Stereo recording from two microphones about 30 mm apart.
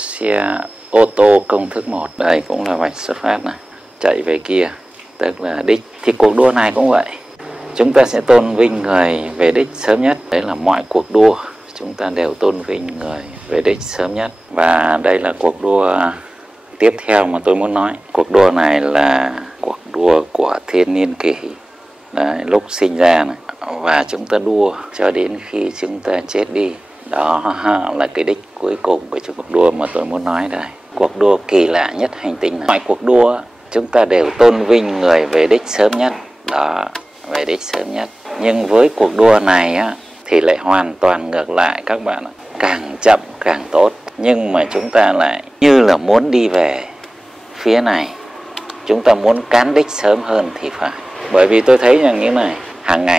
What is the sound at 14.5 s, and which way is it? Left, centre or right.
Speech, right.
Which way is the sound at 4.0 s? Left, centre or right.
Right.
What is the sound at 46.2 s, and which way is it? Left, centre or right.
Speech, centre.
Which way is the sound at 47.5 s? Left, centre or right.
Centre.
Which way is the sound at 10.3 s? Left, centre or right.
Centre.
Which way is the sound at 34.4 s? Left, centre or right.
Centre.